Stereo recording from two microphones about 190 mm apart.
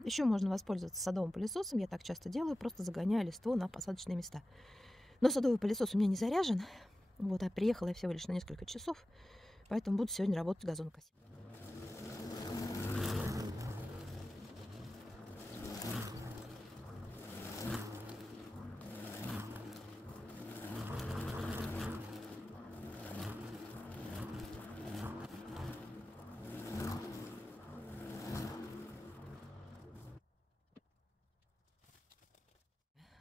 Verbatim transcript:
Еще можно воспользоваться садовым пылесосом. Я так часто делаю, просто загоняю листву на посадочные места. Но садовый пылесос у меня не заряжен. Вот, а приехала я всего лишь на несколько часов. Поэтому буду сегодня работать газонокосилкой.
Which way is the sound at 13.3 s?
15° right (ahead or behind).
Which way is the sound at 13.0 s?
Centre (ahead or behind).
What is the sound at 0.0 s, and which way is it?
Speech, centre (ahead or behind).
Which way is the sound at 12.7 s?
15° left (ahead or behind).